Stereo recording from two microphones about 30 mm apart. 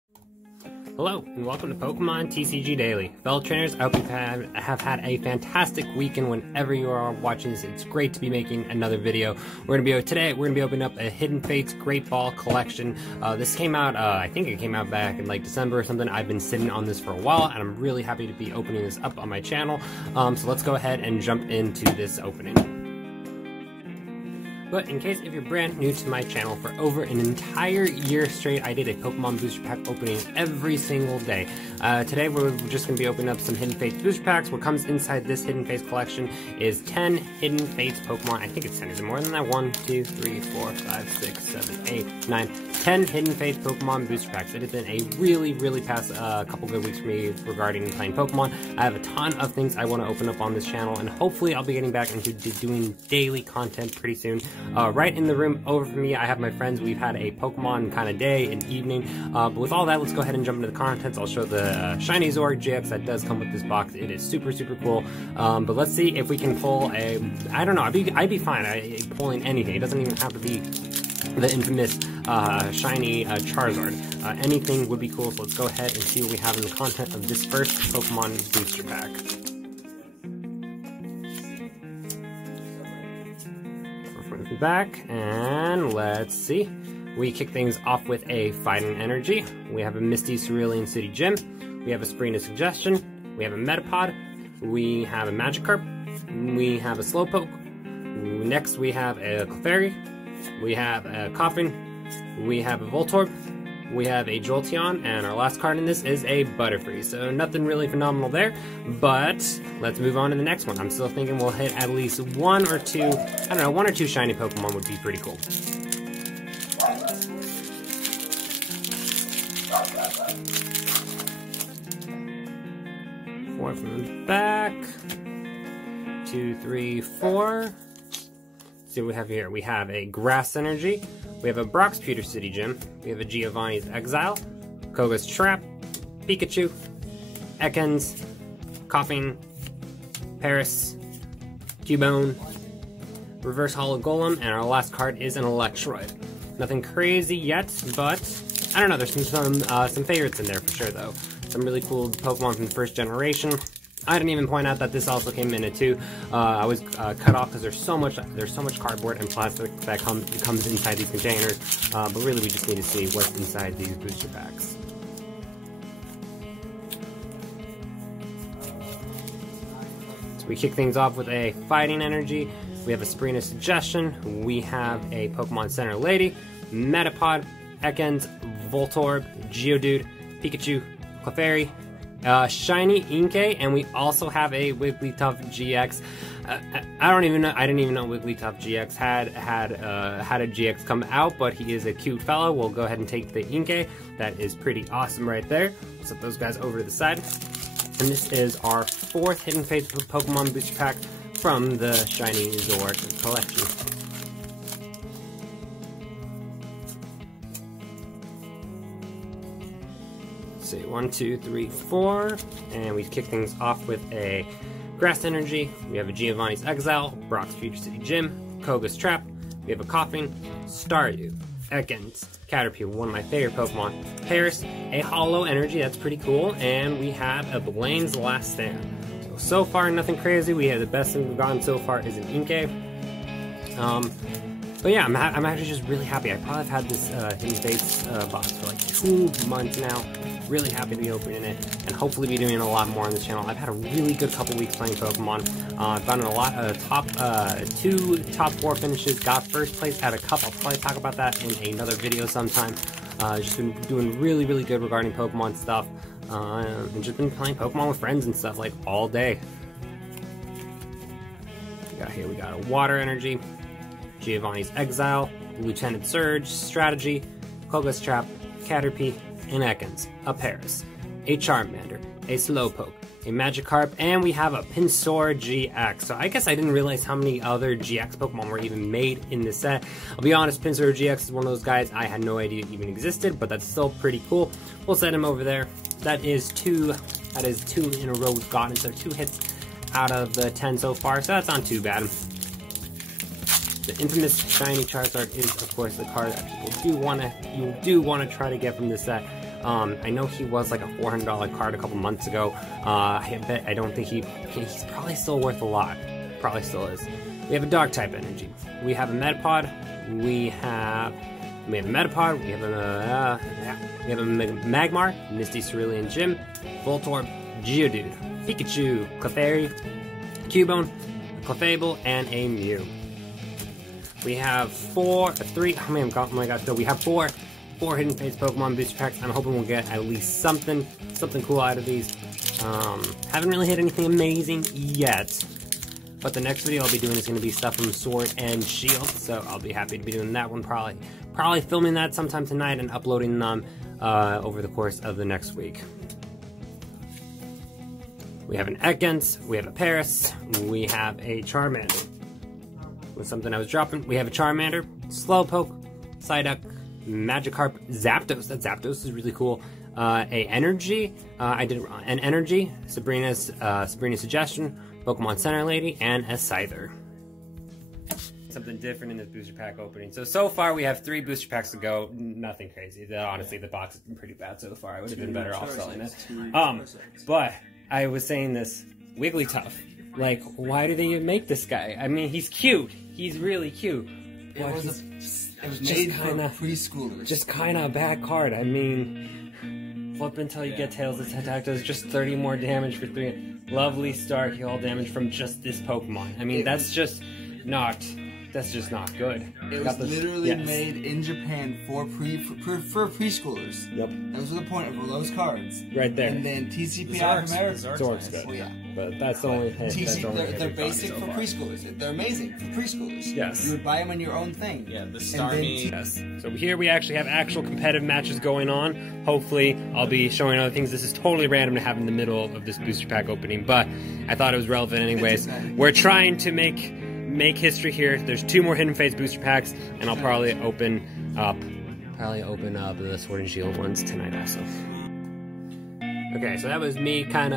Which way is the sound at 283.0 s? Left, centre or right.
Centre.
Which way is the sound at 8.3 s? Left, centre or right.
Right.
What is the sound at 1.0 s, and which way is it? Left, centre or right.
Speech, right.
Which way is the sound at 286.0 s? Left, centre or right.
Centre.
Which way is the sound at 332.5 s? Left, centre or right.
Centre.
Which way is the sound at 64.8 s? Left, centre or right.
Centre.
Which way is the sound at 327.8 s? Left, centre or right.
Centre.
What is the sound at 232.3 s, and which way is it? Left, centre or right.
Speech, centre.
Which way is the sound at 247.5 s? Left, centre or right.
Right.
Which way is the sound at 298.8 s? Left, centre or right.
Centre.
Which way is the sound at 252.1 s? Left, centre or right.
Centre.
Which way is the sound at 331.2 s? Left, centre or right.
Right.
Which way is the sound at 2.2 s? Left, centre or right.
Right.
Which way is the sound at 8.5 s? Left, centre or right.
Centre.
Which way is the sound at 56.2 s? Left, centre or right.
Centre.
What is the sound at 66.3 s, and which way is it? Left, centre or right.
Speech, centre.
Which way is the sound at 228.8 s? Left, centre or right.
Centre.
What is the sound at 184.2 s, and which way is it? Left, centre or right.
Speech, centre.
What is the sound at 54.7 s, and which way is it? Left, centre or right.
Speech, centre.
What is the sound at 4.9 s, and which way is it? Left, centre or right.
Speech, centre.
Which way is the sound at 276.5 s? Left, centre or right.
Centre.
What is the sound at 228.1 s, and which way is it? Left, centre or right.
Speech, centre.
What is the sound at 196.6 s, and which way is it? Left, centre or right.
Speech, centre.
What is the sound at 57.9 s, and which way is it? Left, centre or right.
Speech, centre.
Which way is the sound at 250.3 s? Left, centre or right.
Right.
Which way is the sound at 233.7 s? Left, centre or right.
Centre.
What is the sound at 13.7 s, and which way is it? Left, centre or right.
Speech, centre.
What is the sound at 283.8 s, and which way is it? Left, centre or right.
Speech, right.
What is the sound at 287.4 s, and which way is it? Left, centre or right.
Speech, centre.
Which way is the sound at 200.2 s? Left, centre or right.
Right.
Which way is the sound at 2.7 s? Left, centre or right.
Right.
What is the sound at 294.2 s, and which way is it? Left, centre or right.
Speech, right.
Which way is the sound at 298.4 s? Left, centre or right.
Right.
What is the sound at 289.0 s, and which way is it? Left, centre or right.
Speech, right.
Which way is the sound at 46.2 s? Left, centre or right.
Centre.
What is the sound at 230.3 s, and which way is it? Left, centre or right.
Speech, centre.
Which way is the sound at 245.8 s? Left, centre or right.
Centre.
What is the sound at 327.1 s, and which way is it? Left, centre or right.
Speech, centre.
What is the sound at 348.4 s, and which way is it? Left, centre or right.
Speech, centre.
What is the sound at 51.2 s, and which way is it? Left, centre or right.
Speech, centre.